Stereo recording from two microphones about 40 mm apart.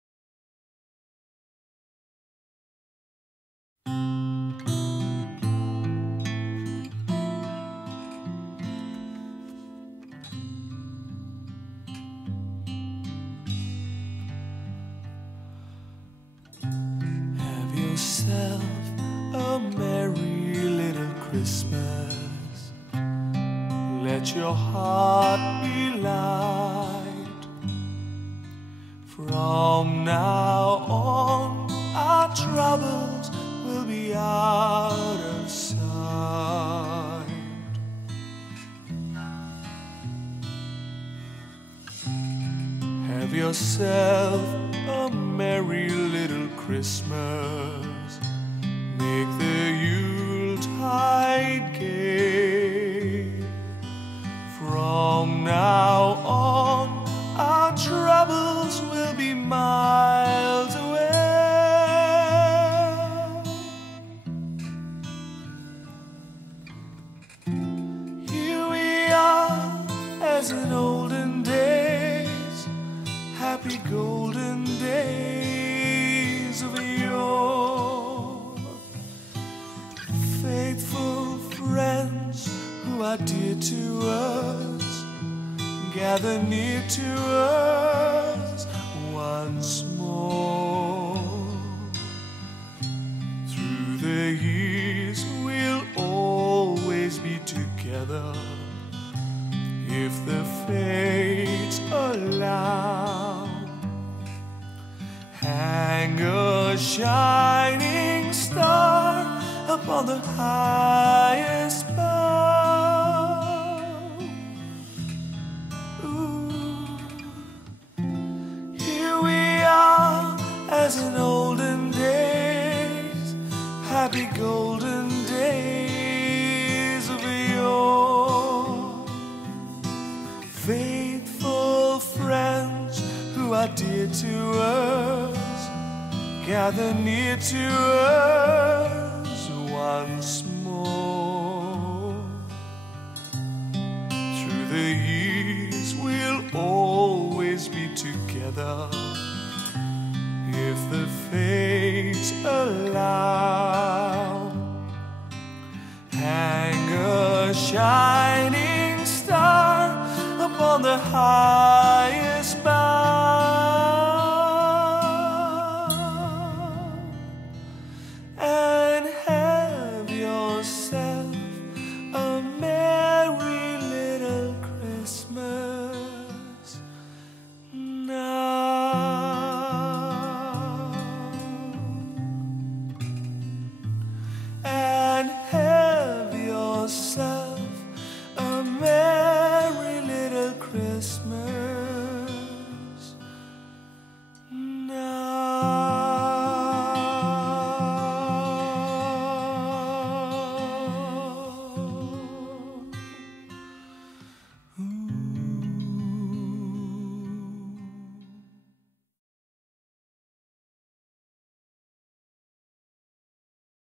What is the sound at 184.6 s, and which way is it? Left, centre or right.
Music, centre.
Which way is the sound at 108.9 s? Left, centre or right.
Centre.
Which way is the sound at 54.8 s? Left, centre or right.
Centre.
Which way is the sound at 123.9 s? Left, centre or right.
Centre.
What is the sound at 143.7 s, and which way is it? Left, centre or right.
Music, centre.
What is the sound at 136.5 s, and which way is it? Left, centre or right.
Music, centre.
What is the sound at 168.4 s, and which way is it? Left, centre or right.
Music, centre.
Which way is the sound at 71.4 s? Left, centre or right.
Centre.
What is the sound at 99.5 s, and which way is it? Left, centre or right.
Music, centre.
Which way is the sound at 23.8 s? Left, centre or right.
Centre.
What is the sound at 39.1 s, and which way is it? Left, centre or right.
Music, right.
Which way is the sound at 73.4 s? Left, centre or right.
Centre.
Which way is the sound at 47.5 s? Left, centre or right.
Centre.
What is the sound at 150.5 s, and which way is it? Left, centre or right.
Music, centre.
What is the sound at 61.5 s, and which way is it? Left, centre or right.
Music, centre.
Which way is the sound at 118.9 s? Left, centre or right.
Centre.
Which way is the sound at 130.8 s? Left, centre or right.
Centre.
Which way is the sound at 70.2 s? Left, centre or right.
Centre.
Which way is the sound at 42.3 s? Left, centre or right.
Right.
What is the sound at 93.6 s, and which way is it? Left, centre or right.
Music, centre.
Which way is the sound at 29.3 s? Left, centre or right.
Centre.